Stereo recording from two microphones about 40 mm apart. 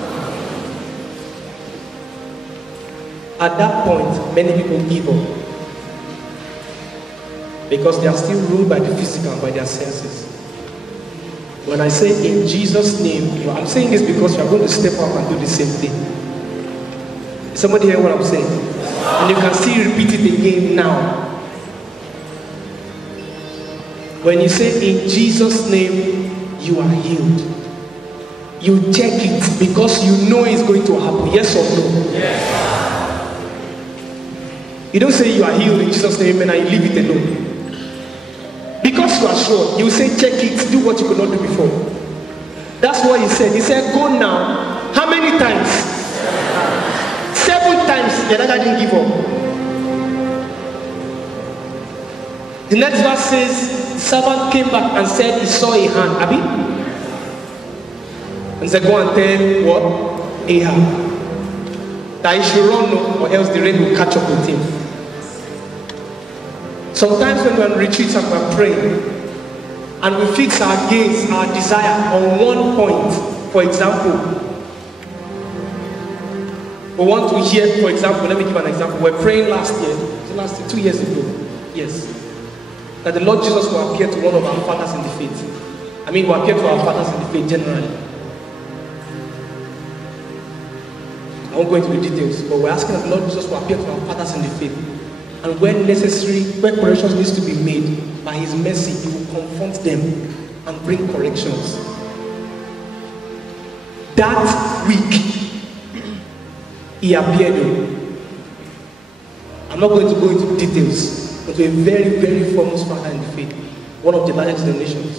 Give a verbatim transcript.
At that point, many people give up because they are still ruled by the physical, by their senses. When I say in Jesus' name, you know, I'm saying this because you are going to step up and do the same thing. Somebody hear what I'm saying? And you can still repeat it again now. When you say in Jesus' name, you are healed. You check it because you know it's going to happen. Yes or no? Yes. You don't say you are healed in Jesus' name and you leave it alone. Because you are sure, you say check it, do what you could not do before. That's what he said. He said go now. How many times? Seven times. The other guy didn't give up. The next verse says the servant came back and said he saw a hand. Abi? And said go and tell what? Ahab. That he should run or else the rain will catch up with him. Sometimes when we're on retreats and we're praying and we fix our gaze, our desire on one point, for example, we want to hear, for example, let me give an example. We're praying last year, last year, two years ago, yes, that the Lord Jesus will appear to one of our fathers in the faith. I mean, will appear to our fathers in the faith generally. I won't go into the details, but we're asking that the Lord Jesus will appear to our fathers in the faith. And when necessary, where corrections needs to be made, by his mercy, he will confront them and bring corrections. That week, he appeared. I'm not going to go into details, but to a very, very famous father in the faith, one of the largest denominations.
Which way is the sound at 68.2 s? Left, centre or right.
Centre.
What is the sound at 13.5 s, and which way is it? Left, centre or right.
A woman's voice, centre.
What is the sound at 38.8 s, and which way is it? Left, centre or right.
Music, right.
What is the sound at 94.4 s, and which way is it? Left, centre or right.
A man's voice, centre.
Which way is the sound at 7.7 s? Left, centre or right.
Centre.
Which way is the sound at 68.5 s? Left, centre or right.
Centre.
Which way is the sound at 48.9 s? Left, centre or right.
Centre.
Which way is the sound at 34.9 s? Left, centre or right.
Right.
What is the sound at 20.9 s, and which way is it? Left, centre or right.
A man's voice, centre.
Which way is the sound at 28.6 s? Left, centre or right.
Right.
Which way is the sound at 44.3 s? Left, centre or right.
Centre.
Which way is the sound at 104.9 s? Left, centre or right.
Right.